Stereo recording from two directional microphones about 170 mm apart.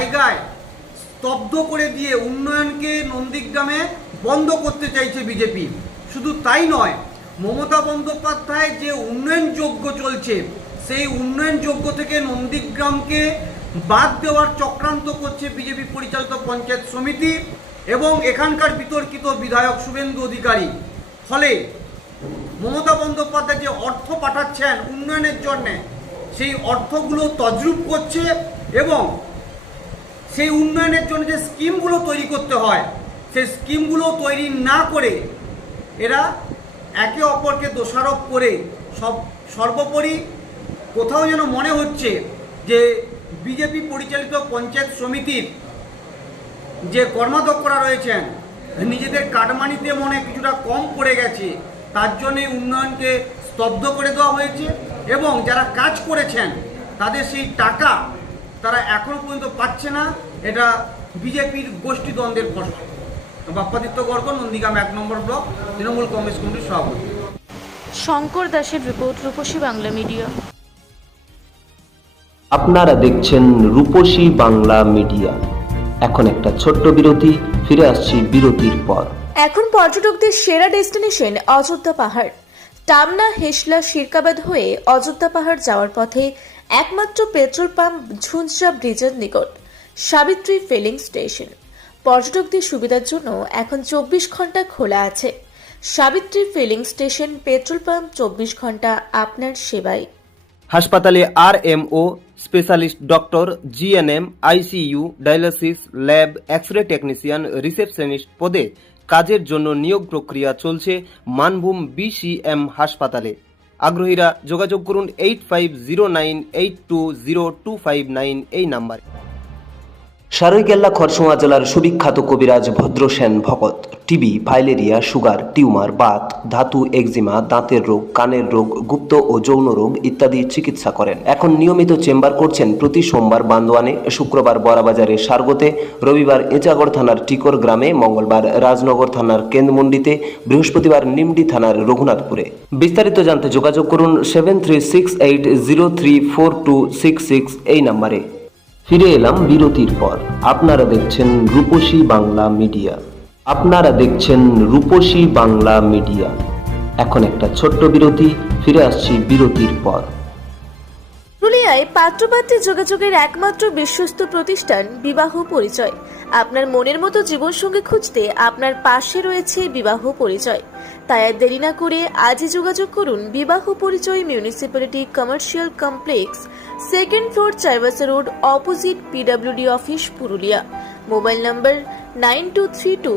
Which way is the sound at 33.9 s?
5° left (ahead or behind).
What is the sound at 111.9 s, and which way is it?
Speech, 10° left (ahead or behind).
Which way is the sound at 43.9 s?
10° left (ahead or behind).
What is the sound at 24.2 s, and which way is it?
A man's voice, 5° left (ahead or behind).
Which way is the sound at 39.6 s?
Centre (ahead or behind).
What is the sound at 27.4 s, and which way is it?
A man's voice, 5° left (ahead or behind).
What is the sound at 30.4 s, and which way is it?
A man's voice, 10° left (ahead or behind).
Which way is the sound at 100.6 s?
10° left (ahead or behind).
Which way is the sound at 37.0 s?
5° left (ahead or behind).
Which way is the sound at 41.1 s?
5° left (ahead or behind).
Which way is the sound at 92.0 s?
25° left (ahead or behind).